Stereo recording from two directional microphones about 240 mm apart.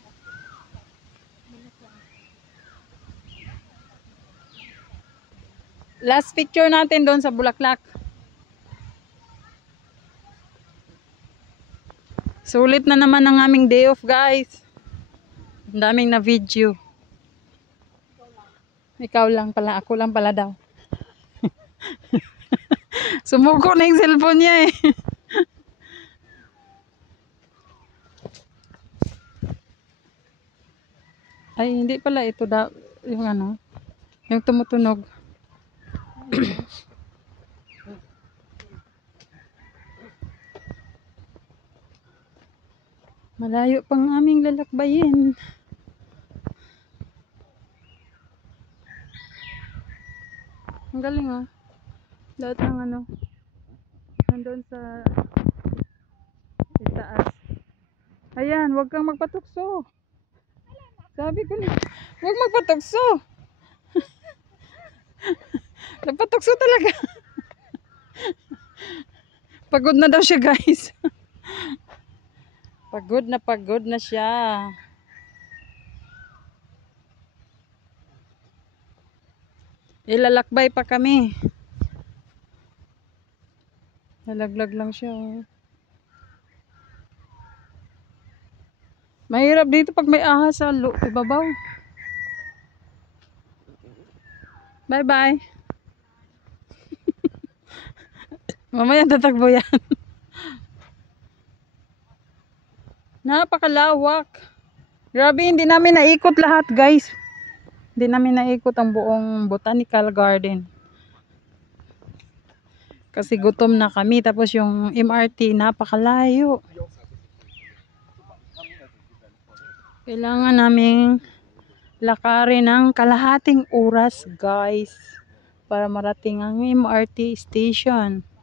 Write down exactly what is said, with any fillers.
Last picture natin doon sa Bulaklak. Sulit na naman ang aming day off, guys. Ang daming na video. Ikaw lang pala, ako lang pala daw. Sumuko na yung cellphone niya eh. Ay, hindi pala ito daw, yung ano, yung tumutunog. Malayo pang aming lalakbayin. Ang galing ah. Lahat ng ano, nandun sa itaas. Ayan, huwag kang magpatukso. Sabi ko na, huwag magpatukso. Napatukso talaga. Pagod na daw siya, guys. Pagod na pagod na siya. Ilalakbay pa kami. Nalaglag lang siya. Mahirap dito pag may ahas sa ibabaw. Bye bye. Mamaya tatakbo yan. Napakalawak. Grabe, hindi namin naikot lahat, guys. Hindi namin naikot ang buong botanical garden. Kasi gutom na kami. Tapos yung M R T, napakalayo. Kailangan naming lakarin ng kalahating oras, guys, para marating ang M R T station.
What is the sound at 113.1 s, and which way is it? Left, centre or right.
Speech, left.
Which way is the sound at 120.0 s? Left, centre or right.
Centre.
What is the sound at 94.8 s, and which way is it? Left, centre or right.
Speech, left.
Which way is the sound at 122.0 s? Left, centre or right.
Left.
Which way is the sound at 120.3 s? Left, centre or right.
Left.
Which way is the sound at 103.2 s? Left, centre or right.
Centre.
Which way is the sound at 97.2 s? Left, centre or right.
Left.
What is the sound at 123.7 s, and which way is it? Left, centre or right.
Speech, left.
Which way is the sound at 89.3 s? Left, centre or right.
Centre.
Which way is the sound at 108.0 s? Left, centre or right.
Centre.